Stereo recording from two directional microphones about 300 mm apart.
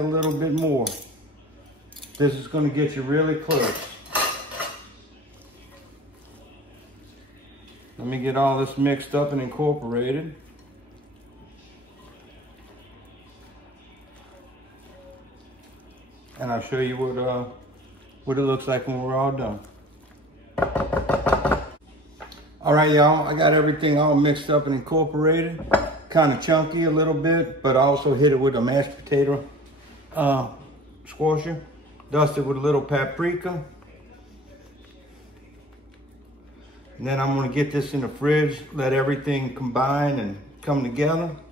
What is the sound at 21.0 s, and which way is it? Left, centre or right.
Knock, centre.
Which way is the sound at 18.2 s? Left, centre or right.
Centre.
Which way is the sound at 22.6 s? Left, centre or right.
Centre.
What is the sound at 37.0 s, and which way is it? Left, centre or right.
Speech, centre.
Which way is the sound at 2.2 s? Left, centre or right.
Centre.